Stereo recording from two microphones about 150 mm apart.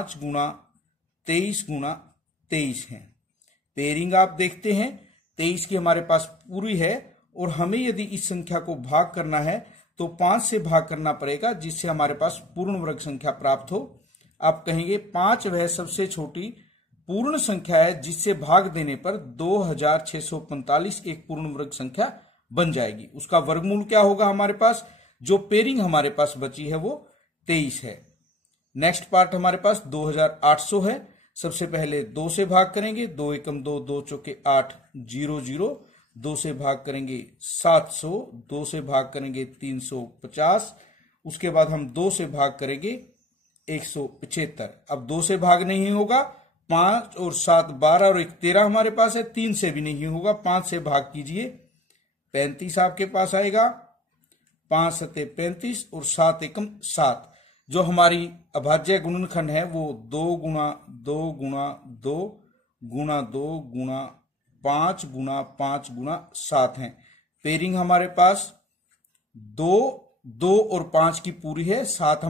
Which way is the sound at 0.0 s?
55° left (ahead or behind).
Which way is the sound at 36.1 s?
50° left (ahead or behind).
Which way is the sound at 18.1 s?
45° left (ahead or behind).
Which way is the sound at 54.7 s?
50° left (ahead or behind).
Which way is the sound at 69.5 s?
45° left (ahead or behind).